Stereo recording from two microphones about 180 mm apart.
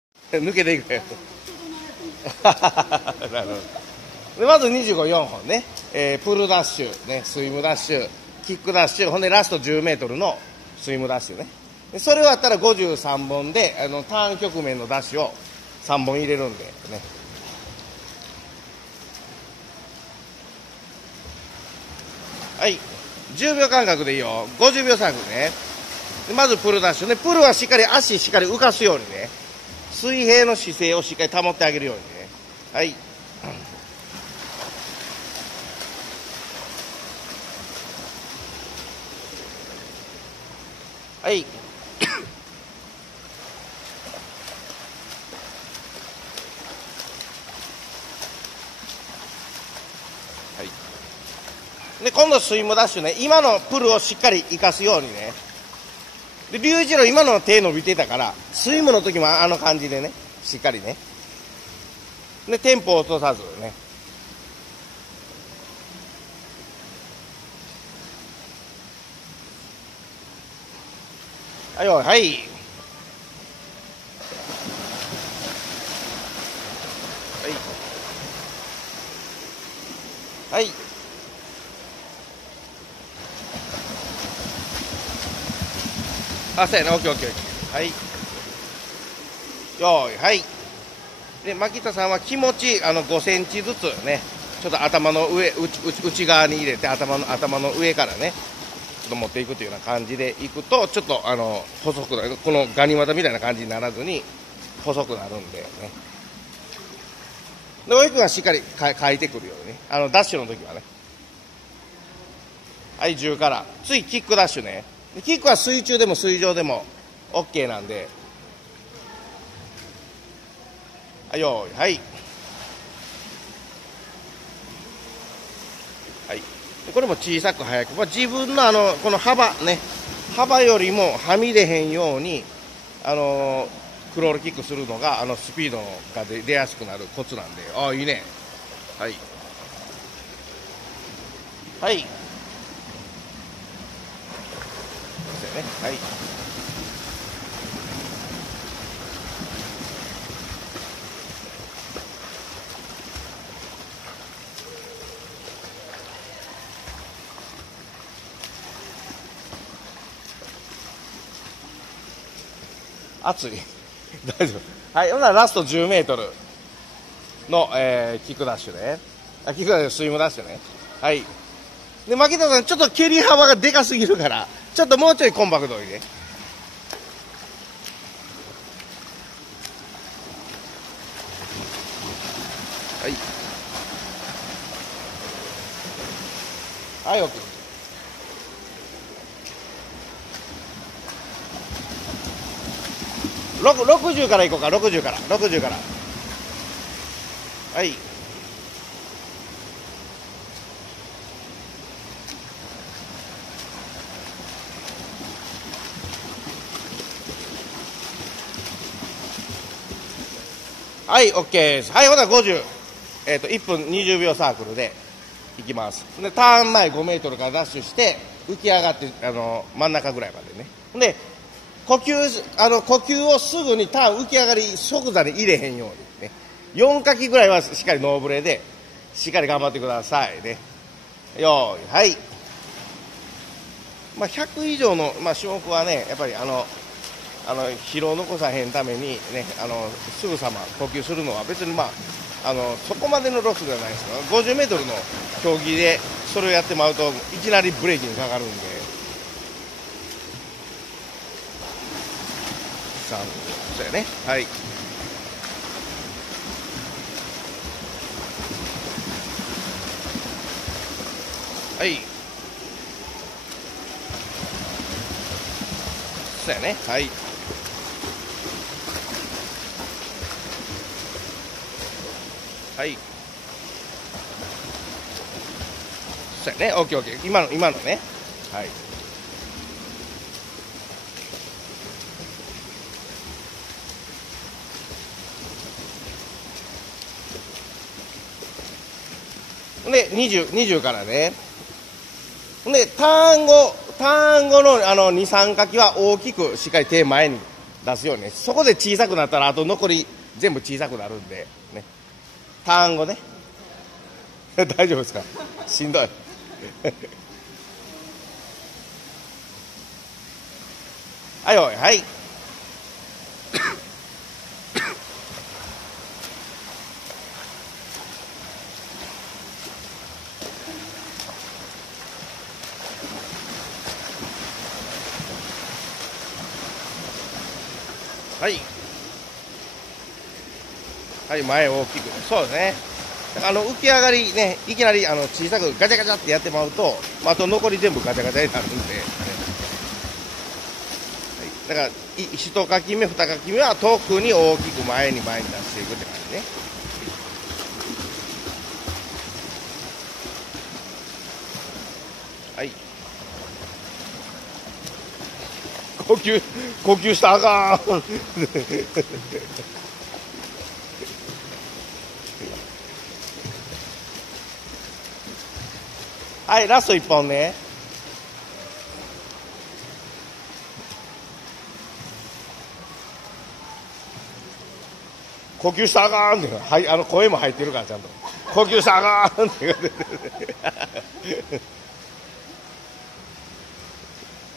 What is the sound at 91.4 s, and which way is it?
Speech, centre (ahead or behind).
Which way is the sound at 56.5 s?
5° left (ahead or behind).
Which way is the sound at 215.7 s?
Centre (ahead or behind).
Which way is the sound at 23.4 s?
5° right (ahead or behind).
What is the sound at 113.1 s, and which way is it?
Speech, 5° left (ahead or behind).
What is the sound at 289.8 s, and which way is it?
Speech, centre (ahead or behind).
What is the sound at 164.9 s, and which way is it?
A man's voice, 15° right (ahead or behind).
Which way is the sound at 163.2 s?
10° right (ahead or behind).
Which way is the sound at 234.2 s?
5° left (ahead or behind).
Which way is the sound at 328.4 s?
5° left (ahead or behind).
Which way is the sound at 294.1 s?
Centre (ahead or behind).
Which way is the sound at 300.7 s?
5° left (ahead or behind).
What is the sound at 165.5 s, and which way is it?
A man's voice, centre (ahead or behind).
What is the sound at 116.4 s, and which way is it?
Speech, 5° left (ahead or behind).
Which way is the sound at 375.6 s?
10° left (ahead or behind).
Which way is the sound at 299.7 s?
20° left (ahead or behind).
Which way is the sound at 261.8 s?
Centre (ahead or behind).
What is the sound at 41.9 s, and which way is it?
Cough, centre (ahead or behind).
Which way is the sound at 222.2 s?
20° left (ahead or behind).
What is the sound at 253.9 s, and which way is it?
Speech, centre (ahead or behind).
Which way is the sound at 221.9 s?
5° left (ahead or behind).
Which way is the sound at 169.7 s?
Centre (ahead or behind).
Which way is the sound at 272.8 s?
Centre (ahead or behind).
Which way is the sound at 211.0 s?
5° left (ahead or behind).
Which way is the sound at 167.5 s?
5° left (ahead or behind).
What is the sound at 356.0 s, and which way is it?
Speech, 5° right (ahead or behind).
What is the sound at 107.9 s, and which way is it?
Speech, 15° left (ahead or behind).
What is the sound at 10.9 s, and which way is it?
Speech, 15° left (ahead or behind).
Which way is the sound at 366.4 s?
10° left (ahead or behind).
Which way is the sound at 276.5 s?
Centre (ahead or behind).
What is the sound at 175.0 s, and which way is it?
A man's voice, 5° right (ahead or behind).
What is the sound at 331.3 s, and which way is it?
Speech, centre (ahead or behind).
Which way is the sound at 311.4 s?
10° left (ahead or behind).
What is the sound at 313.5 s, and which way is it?
Throat clearing, centre (ahead or behind).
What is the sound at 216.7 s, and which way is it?
A man's voice, 20° left (ahead or behind).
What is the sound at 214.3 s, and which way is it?
Speech, 10° left (ahead or behind).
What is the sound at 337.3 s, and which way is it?
Speech, centre (ahead or behind).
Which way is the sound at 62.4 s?
Centre (ahead or behind).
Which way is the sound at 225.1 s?
10° left (ahead or behind).